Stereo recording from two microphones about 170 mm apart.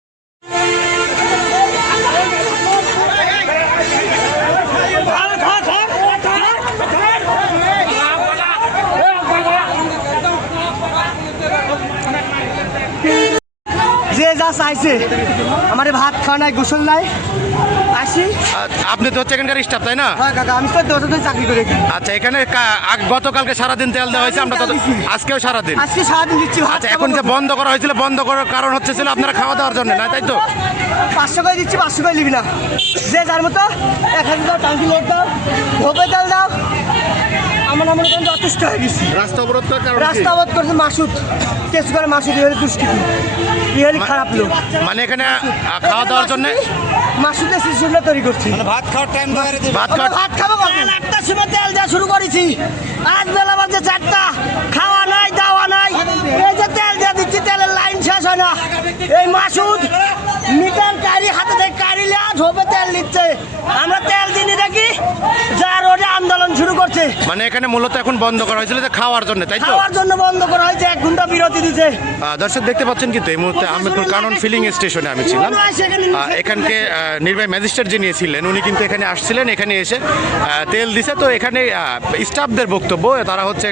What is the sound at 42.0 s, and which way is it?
A man's voice, 20° left (ahead or behind).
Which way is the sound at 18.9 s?
10° left (ahead or behind).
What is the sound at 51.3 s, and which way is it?
A man's voice, 30° left (ahead or behind).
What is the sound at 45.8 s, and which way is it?
Speech, 10° left (ahead or behind).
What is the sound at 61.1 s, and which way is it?
A man's voice, 25° left (ahead or behind).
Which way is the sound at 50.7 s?
50° left (ahead or behind).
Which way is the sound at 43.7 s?
15° left (ahead or behind).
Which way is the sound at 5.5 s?
45° left (ahead or behind).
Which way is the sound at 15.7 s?
15° left (ahead or behind).